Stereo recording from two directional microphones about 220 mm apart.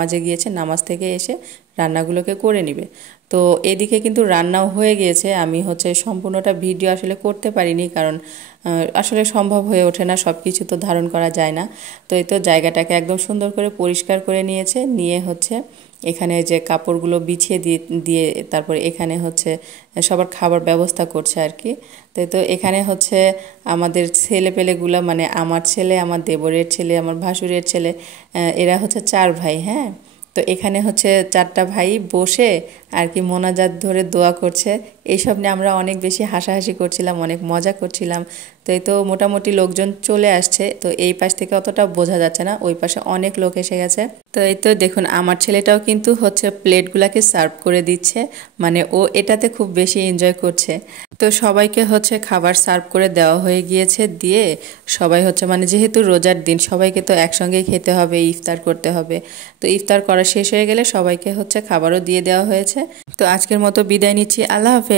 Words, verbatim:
নামাজে গিয়েছে, নামাজ থেকে এসে রান্নাগুলোকে করে নেবে। তো এদিকে কিন্তু রান্নাও হয়ে গিয়েছে। আমি হচ্ছে সম্পূর্ণটা ভিডিও আসলে করতে পারিনি, কারণ আসলে সম্ভব হয়ে ওঠে না, সব কিছু তো ধারণ করা যায় না। তো এই তো জায়গাটাকে একদম সুন্দর করে পরিষ্কার করে নিয়েছে, নিয়ে হচ্ছে এখানে যে কাপড়গুলো বিছিয়ে দিয়ে দিয়ে তারপর এখানে হচ্ছে সবার খাবার ব্যবস্থা করছে আর কি। তো তো এখানে হচ্ছে আমাদের ছেলেপেলেগুলো, মানে আমার ছেলে, আমার দেবরের ছেলে, আমার ভাসুরের ছেলে, এরা হচ্ছে চার ভাই। হ্যাঁ, তো এখানে হচ্ছে চারটা ভাই বসে আর কি মোনাজাত ধরে দোয়া করছে। এইসব নিয়ে আমরা অনেক বেশি হাসাহাসি করছিলাম, অনেক মজা করছিলাম। তো এই তো মোটামুটি লোকজন চলে আসছে। তো এই পাশ থেকে অতটা বোঝা যাচ্ছে না, ওই পাশে অনেক লোক এসে গেছে। তো এই তো দেখুন আমার ছেলেটাও কিন্তু হচ্ছে প্লেটগুলোকে সার্ভ করে দিচ্ছে, মানে ও এটাতে খুব বেশি এনজয় করছে। তো সবাইকে হচ্ছে খাবার সার্ভ করে দেওয়া হয়ে গিয়েছে, দিয়ে সবাই হচ্ছে মানে যেহেতু রোজার দিন সবাইকে তো একসঙ্গেই খেতে হবে, ইফতার করতে হবে। তো ইফতার করা শেষ হয়ে গেলে সবাইকে হচ্ছে খাবারও দিয়ে দেওয়া হয়েছে। তো আজকের মতো বিদায় নিচ্ছি, আল্লাহ হাফেজ।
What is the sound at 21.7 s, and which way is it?
A woman's voice, 30° right (ahead or behind).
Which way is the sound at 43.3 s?
35° right (ahead or behind).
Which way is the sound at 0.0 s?
35° right (ahead or behind).